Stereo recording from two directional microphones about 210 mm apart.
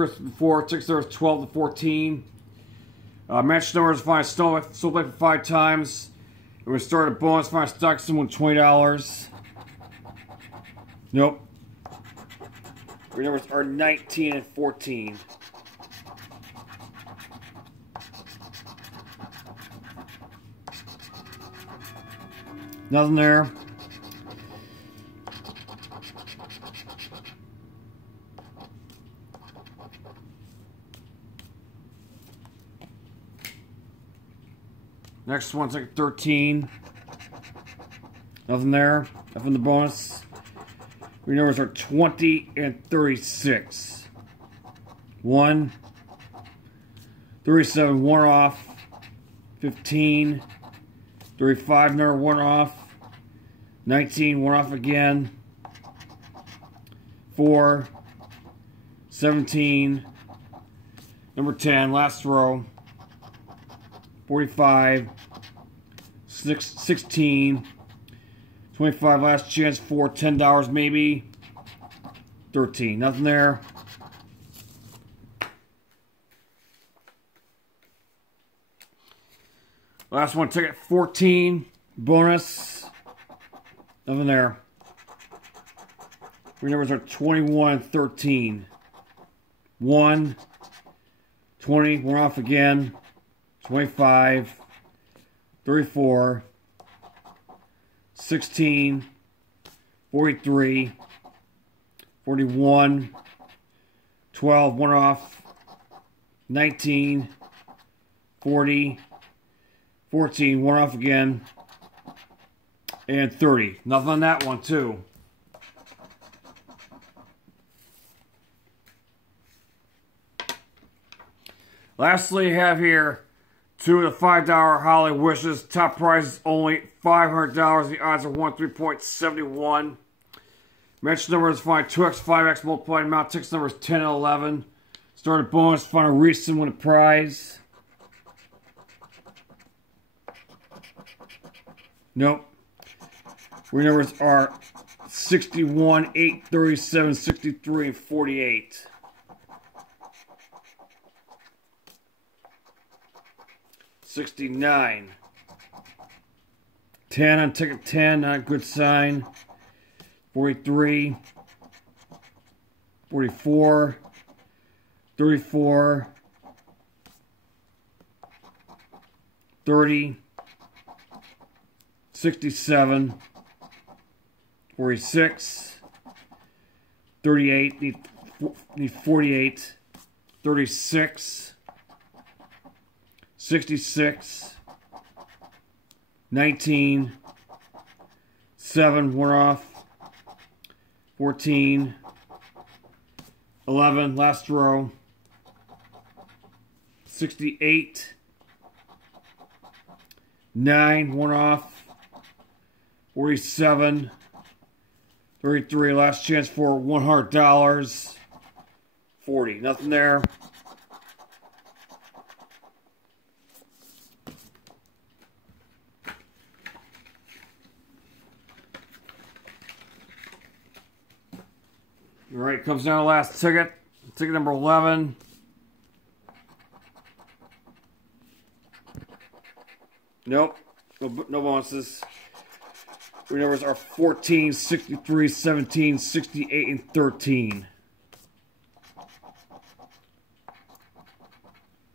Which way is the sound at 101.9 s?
40° right (ahead or behind).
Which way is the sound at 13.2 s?
40° right (ahead or behind).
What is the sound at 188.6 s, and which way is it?
Speech, 45° right (ahead or behind).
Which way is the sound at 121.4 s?
25° right (ahead or behind).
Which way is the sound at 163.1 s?
45° right (ahead or behind).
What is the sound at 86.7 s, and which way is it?
Speech, 40° right (ahead or behind).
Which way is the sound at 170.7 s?
60° left (ahead or behind).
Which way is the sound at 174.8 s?
40° right (ahead or behind).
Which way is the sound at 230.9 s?
45° right (ahead or behind).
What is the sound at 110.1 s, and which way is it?
Speech, 40° right (ahead or behind).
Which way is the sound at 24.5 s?
40° right (ahead or behind).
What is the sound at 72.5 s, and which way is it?
Speech, 40° right (ahead or behind).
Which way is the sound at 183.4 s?
40° right (ahead or behind).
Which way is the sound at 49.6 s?
40° right (ahead or behind).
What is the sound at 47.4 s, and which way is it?
Speech, 40° right (ahead or behind).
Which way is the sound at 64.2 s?
40° right (ahead or behind).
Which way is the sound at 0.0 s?
20° right (ahead or behind).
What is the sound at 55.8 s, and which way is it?
Scratch, 15° right (ahead or behind).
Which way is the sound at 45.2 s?
45° right (ahead or behind).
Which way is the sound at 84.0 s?
40° right (ahead or behind).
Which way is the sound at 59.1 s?
40° right (ahead or behind).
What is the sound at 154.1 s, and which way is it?
Speech, 40° right (ahead or behind).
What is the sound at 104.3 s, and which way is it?
Speech, 40° right (ahead or behind).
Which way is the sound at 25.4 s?
15° right (ahead or behind).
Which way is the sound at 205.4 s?
40° right (ahead or behind).